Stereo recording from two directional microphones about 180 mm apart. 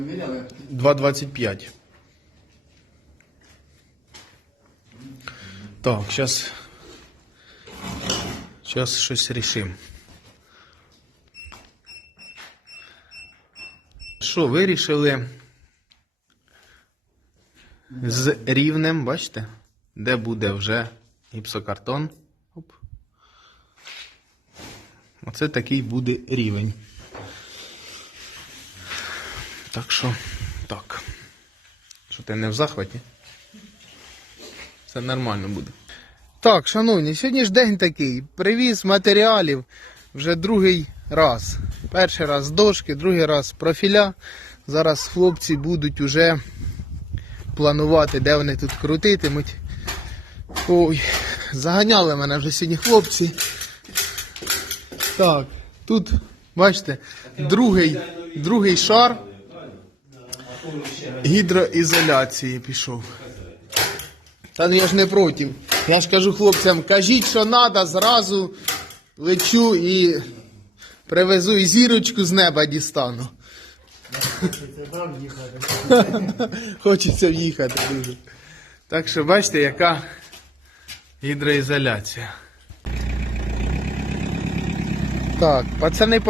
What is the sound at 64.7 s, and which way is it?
A man's voice, 30° right (ahead or behind).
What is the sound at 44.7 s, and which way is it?
Speech, 15° right (ahead or behind).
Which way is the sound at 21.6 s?
15° right (ahead or behind).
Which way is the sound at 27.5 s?
35° right (ahead or behind).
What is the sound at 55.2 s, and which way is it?
Speech, 45° right (ahead or behind).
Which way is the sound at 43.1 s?
10° right (ahead or behind).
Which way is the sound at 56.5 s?
25° right (ahead or behind).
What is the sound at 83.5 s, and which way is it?
Vehicle, 45° right (ahead or behind).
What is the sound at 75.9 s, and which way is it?
Speech, 35° right (ahead or behind).